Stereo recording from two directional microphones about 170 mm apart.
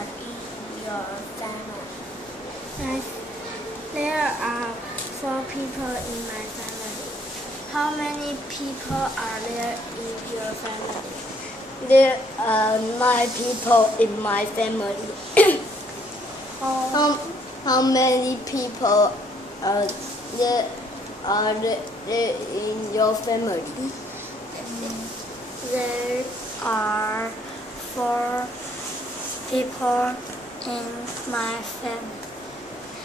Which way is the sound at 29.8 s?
5° left (ahead or behind).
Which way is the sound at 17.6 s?
20° left (ahead or behind).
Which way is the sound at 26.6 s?
15° left (ahead or behind).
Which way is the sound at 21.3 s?
20° left (ahead or behind).